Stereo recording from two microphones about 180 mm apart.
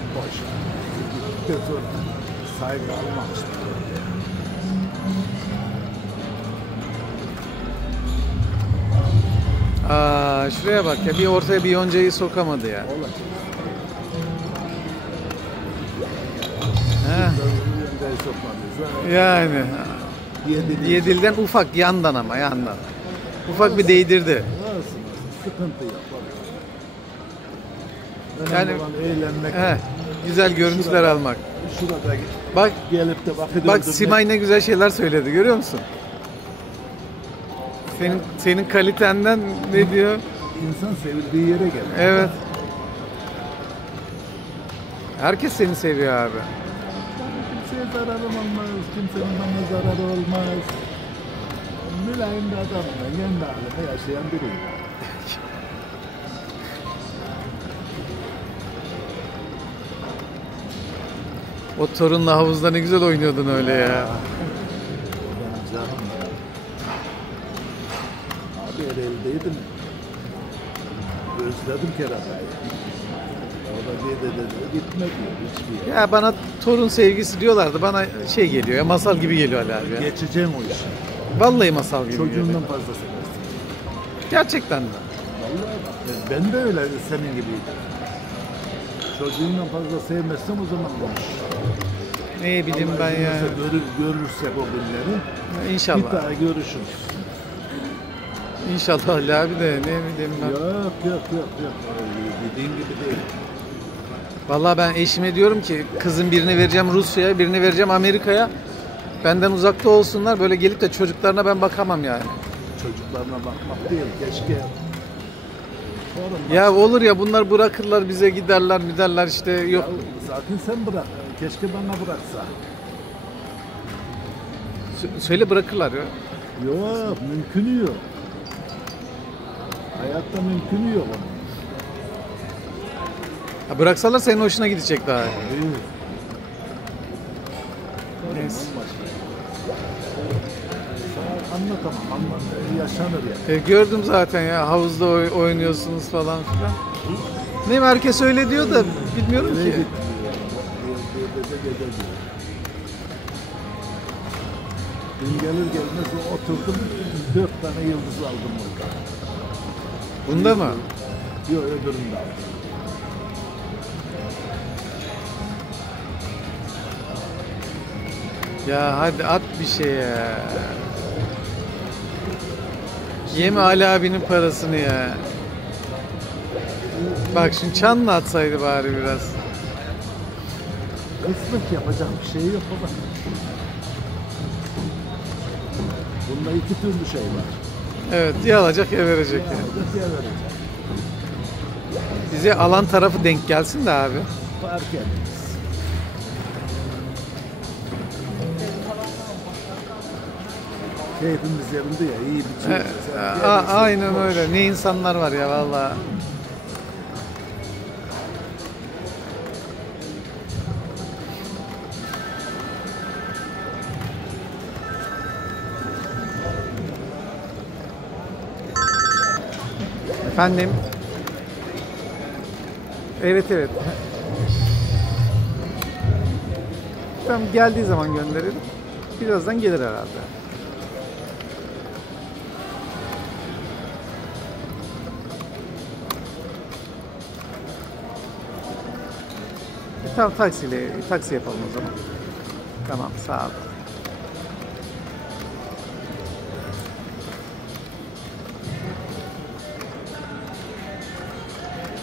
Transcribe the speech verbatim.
Boş. Sonra saygı almamıştım. Aa, şuraya bak ya, bir ortaya bir yoncayı sokamadı ya. Yani Yedil'den ufak yandan ama yandan. Ufak bir değdirdi. Sıkıntı yok. Yani eğlenmek. He, güzel görüntüler almak. Şurada bak gelip de bak, bak Simay ne güzel şeyler söyledi, görüyor musun? Senin senin kalitenden ne diyor? İnsan sevildiği yere gelir. Evet. Herkes seni seviyor abi. Kimseye zararım olmaz, kimsenin bana zararı olmaz. Mülayim bir adamım ben, kendi halime yaşayan biriyim. O torunla havuzda ne güzel oynuyordun öyle ya. Abi Ereğli'deydim. Özledim Keratay'ı. O da diye de dedi, gitme diyor hiçbir yer. Ya bana torun sevgisi diyorlardı, bana şey geliyor ya, masal gibi geliyor Ali abi ya. Geçeceğim o işi. Vallahi masal gibi. Çocuğundan fazla seversin. Gerçekten mi? Vallahi bak, ben de öyle senin gibiydim. Çocuğundan fazla sevmezsem o zaman konuş. Ne bileyim Allah ben ya. Görür, görürsek o günleri. İnşallah. Bir daha görüşürüz. İnşallah Ali abi de ne bileyim ben. Yok yok yok yok. Dediğin gibi değil. Vallahi ben eşime diyorum ki kızım birini vereceğim Rusya'ya, birini vereceğim Amerika'ya. Benden uzakta olsunlar, böyle gelip de çocuklarına ben bakamam yani. Çocuklarına bakmak değil, keşke. Ya olur ya, bunlar bırakırlar bize, giderler giderler işte yok. Ya, zaten sen bırak, keşke bana bıraksa. Söyle bırakırlar ya. Yok, mümkünü yok. Hayatta mümkünü yok onun. Ha, bıraksalar senin hoşuna gidecek daha. Tabii. Neyse. Anlatamam, anlatamam. Yaşanır ya. E, gördüm zaten ya, havuzda oy oynuyorsunuz falan filan. Ne herkes öyle diyor da bilmiyorum ki. Dün gelir gelmez oturdum, dört tane yıldız aldım burada. Bunda mı? Yok, öbüründe aldım. Ya hadi at bir şey ya. Yeme Ali abinin parasını ya. Bak şimdi çanla atsaydı bari biraz. Kısmet yapacak bir şey yok baba. Bunda iki türlü şey var. Evet, ya alacak ya verecek. Ya alacak ya verecek. Bize alan tarafı denk gelsin de abi. Fark etmez. Keyfimiz yerinde ya, iyi bir şey. E, aynen hoş. Öyle. Ne insanlar var ya vallahi. Efendim? Evet evet. Tamam, geldiği zaman gönderelim. Birazdan gelir herhalde. Tamam, taksiyle, taksi yapalım o zaman. Tamam, sağ ol.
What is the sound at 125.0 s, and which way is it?
Speech, 15° left (ahead or behind).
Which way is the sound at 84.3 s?
15° left (ahead or behind).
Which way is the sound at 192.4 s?
15° left (ahead or behind).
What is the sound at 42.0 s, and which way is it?
Speech, 10° left (ahead or behind).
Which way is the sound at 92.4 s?
10° left (ahead or behind).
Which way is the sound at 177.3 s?
15° left (ahead or behind).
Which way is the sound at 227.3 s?
10° left (ahead or behind).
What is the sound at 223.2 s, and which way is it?
Speech, 10° left (ahead or behind).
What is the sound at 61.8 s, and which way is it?
A man's voice, 15° left (ahead or behind).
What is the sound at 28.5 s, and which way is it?
Speech, 10° left (ahead or behind).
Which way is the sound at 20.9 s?
15° left (ahead or behind).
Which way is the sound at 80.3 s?
15° right (ahead or behind).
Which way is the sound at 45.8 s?
15° left (ahead or behind).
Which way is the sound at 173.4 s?
15° left (ahead or behind).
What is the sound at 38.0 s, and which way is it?
Speech, 10° left (ahead or behind).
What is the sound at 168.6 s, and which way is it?
Speech, 10° left (ahead or behind).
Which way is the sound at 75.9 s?
15° left (ahead or behind).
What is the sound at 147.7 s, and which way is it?
Speech, 15° left (ahead or behind).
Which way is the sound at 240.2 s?
5° left (ahead or behind).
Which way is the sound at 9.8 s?
15° left (ahead or behind).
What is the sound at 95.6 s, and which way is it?
Speech, 15° left (ahead or behind).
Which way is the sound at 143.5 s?
15° left (ahead or behind).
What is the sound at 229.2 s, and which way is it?
Speech, 10° left (ahead or behind).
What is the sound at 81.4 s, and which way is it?
Speech, 15° left (ahead or behind).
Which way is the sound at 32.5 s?
15° left (ahead or behind).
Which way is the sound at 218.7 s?
20° right (ahead or behind).